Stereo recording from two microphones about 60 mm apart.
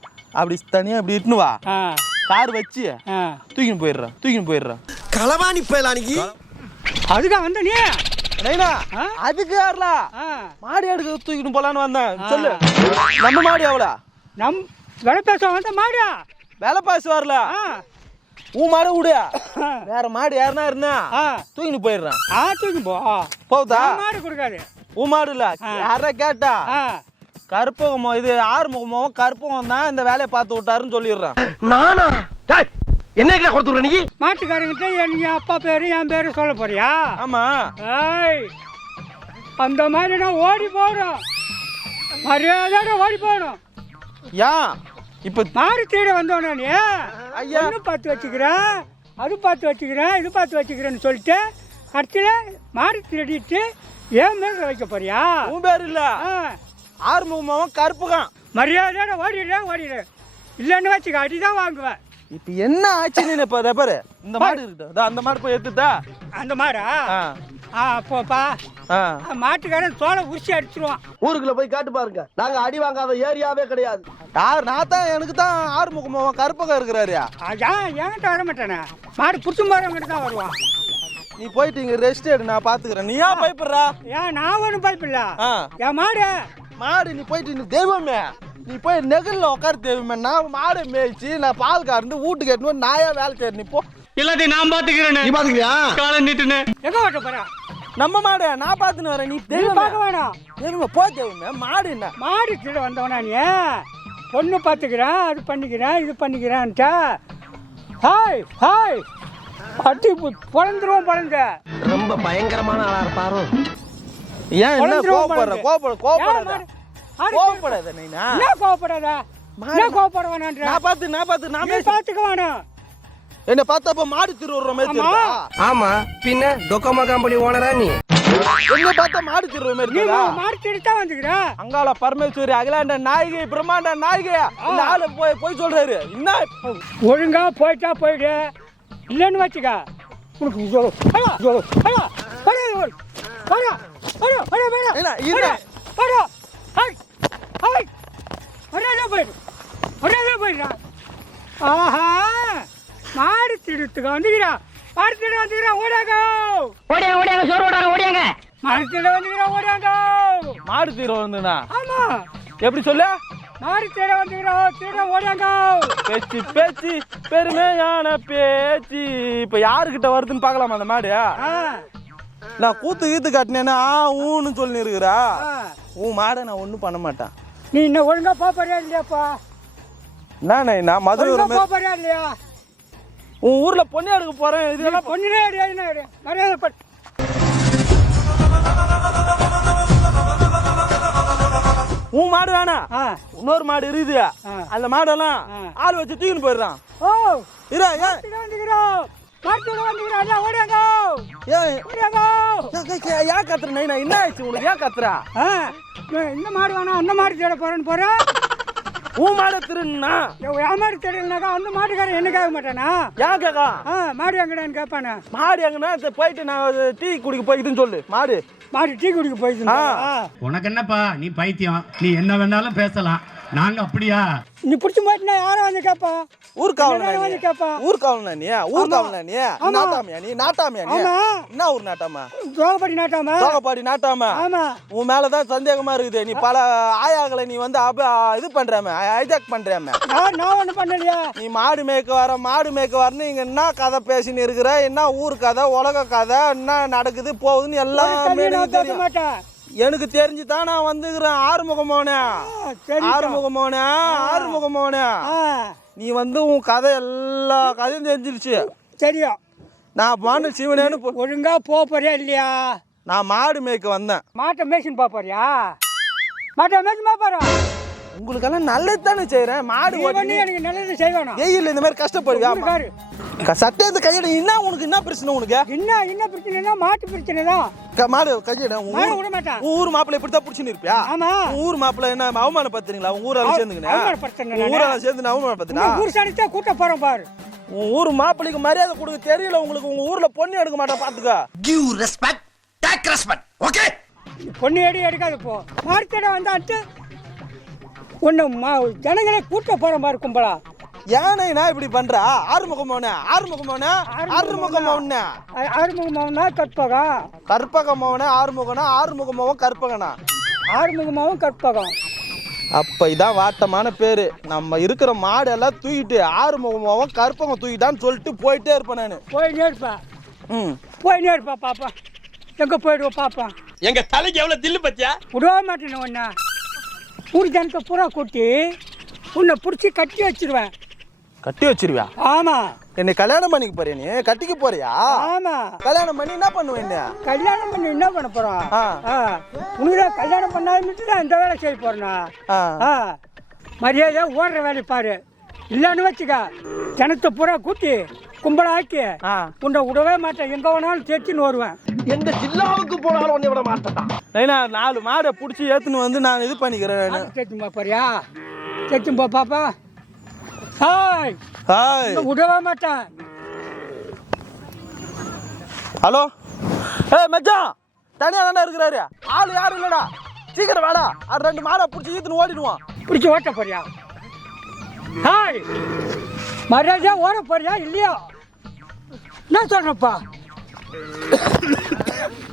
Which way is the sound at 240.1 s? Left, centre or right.
Left.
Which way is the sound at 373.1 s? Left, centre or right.
Left.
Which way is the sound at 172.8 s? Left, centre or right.
Left.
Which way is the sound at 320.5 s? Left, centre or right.
Left.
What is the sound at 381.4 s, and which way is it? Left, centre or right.
Speech, left.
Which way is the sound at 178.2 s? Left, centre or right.
Left.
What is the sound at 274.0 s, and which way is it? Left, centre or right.
Speech, left.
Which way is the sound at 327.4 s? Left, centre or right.
Left.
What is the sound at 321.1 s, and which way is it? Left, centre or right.
Speech, left.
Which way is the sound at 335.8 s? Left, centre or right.
Left.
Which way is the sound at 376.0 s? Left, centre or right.
Left.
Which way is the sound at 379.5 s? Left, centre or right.
Left.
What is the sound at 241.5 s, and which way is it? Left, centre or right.
A man's voice, left.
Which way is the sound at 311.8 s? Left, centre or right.
Centre.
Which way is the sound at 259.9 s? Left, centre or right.
Left.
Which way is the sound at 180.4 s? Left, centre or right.
Left.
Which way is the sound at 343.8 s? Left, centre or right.
Left.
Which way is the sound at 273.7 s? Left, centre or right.
Left.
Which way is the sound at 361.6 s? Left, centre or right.
Left.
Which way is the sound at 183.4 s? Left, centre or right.
Left.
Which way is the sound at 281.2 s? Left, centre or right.
Left.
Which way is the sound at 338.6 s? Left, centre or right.
Left.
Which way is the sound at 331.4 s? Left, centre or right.
Left.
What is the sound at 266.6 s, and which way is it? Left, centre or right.
Speech, left.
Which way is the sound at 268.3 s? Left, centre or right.
Left.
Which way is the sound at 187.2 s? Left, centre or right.
Centre.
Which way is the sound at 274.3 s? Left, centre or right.
Left.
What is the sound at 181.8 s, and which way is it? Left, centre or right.
Speech, left.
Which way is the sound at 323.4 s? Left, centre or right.
Centre.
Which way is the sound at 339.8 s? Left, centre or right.
Left.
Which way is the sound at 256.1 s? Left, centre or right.
Left.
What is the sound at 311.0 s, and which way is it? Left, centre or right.
Speech, left.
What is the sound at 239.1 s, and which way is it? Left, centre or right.
A man's voice, left.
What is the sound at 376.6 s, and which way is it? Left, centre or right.
Speech, left.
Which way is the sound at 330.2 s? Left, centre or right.
Left.